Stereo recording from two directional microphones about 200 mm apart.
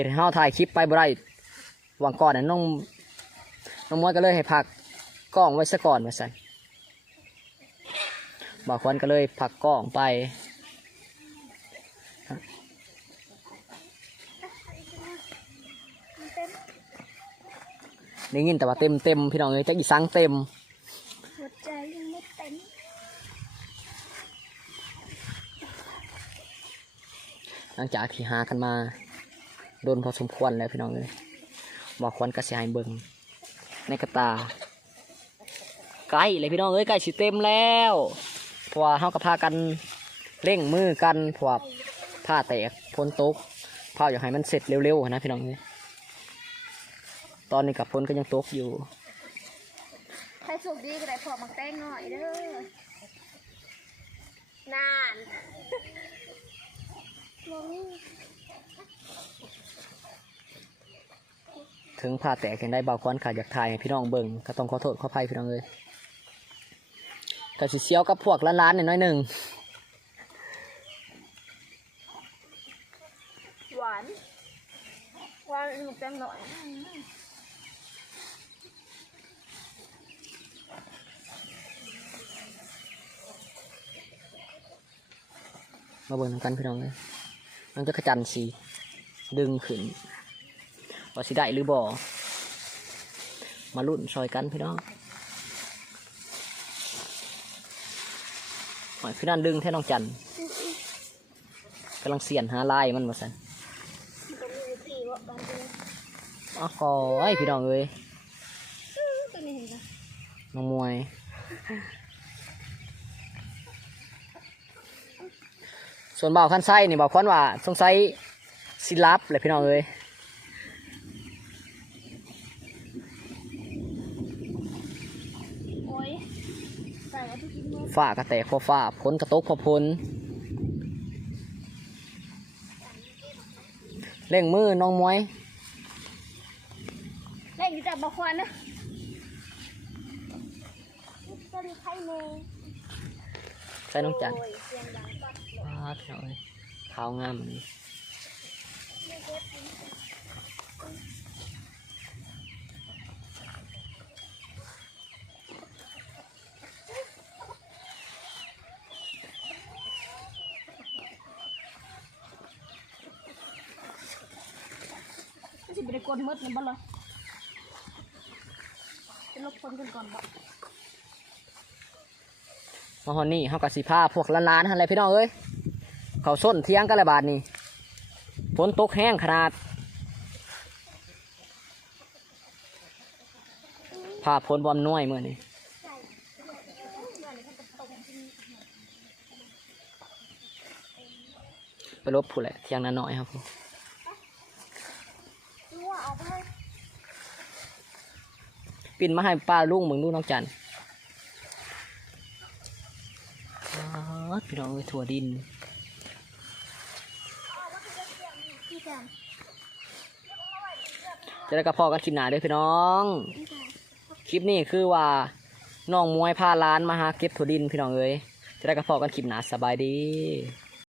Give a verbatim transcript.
เฮาถ่ายคลิปไปบ่ได้วางก่อนน่ะน้องน้องมวยก็เลยให้พักกล้องไว้ซะก่อนว่าซั่นบ่าวควันก็เลยพักกล้องไปได้ยินแต่ว่าเต็มเต็มพี่น้องเอ้ยจักอีสังเต็มหัวใจยังไม่เต็มหลังจากที่หากันมาโดนพอสมควรแล้วพี่น้องเอ้ยบ่าวควันก็สิให้เบิ่งในกระตาใกล้เลยพี่น้องเอ้ยใกล้สิเต็มแล้วเพราะว่าเฮาก็พากันเร่งมือกันเพราะว่าผ้าแตกฝนตกเผาอยากให้มันเสร็จเร็วๆนะพี่น้องเอ้ยตอนนี้กับฝนก็ยังตกอยู่ใครสุกดีก็ได้พอมักแตงหน่อยเด้อนานถึงผ้าแตกยังได้บ่าวควันขาดอยากถ่ายให้พี่น้องเบิ่งก็ต้องขอโทษขออภัยพี่น้องเลยก็สิเซียวกับพวกล้านๆน้อยหนึ่งหวานหวานหนุกแตงหน่อยมาเบิ่งกันพี่น้องเลยมันจะขจันสีดึงขึ้นว่าสิได้หรือบ่มาลุ้นซอยกันพี่น้องหอยพี่นั่นดึงแท่น้องจันกำลังเสียนหาลายมันมาสั่นอ๋อคอยพี่น้องเลยน้องมวยส่วนบ่าวขั้นไส้นี่บ่าวควันว่าสงสัยสิลับเลยพี่น้องเลยฝ้ากระแตกพอฝ้าพ้นกระตกพอพ้นเร่งมือน้องมวยเร่งจับบ่าวควันนะใส่น้องจันว้าวพี่น้องเลยขาวงามอันนี้ไม่ใช่ไปกดมืดเนี่ยบ้าเหรอจะลบคนกันก่อนบ้ามาฮอนนี่เขากับสีผ้าพวกล้านๆอะไรพี่น้องเอ้ยเขาส้นเที่ยงกันละบาทนี่ฝนตกแห้งขนาดผ้าฝนบอมน้อยเมื่อนี่ไปลบผู้แหละเที่ยงนั้นน้อยครับผมปิ่นมาให้ป้าลุงมึงดูน้องจันพี่น้องไปถั่วดินจะได้กระเพาะกันคลิปหนาด้วยพี่น้องคลิปนี้คือว่าน้องมวยพาล้านมาหาเก็บถั่วดินพี่น้องเอ้ยจะได้กระเพาะกันคลิปหนาสบายดี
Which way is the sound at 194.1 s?
30° left (ahead or behind).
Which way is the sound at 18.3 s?
15° right (ahead or behind).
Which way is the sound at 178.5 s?
10° right (ahead or behind).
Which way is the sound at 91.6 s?
10° right (ahead or behind).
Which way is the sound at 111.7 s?
10° right (ahead or behind).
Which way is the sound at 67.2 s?
25° right (ahead or behind).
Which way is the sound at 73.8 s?
10° left (ahead or behind).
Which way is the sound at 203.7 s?
5° right (ahead or behind).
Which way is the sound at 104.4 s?
15° left (ahead or behind).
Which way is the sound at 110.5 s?
10° right (ahead or behind).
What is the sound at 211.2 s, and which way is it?
Speech, 5° right (ahead or behind).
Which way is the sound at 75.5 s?
10° left (ahead or behind).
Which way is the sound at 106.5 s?
15° right (ahead or behind).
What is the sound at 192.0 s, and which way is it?
Speech, centre (ahead or behind).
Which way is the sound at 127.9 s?
15° right (ahead or behind).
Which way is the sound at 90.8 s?
10° right (ahead or behind).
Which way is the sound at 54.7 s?
10° left (ahead or behind).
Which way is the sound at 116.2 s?
20° right (ahead or behind).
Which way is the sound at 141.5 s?
15° right (ahead or behind).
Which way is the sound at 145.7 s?
Centre (ahead or behind).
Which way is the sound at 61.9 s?
10° right (ahead or behind).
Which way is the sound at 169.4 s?
15° right (ahead or behind).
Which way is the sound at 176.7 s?
15° right (ahead or behind).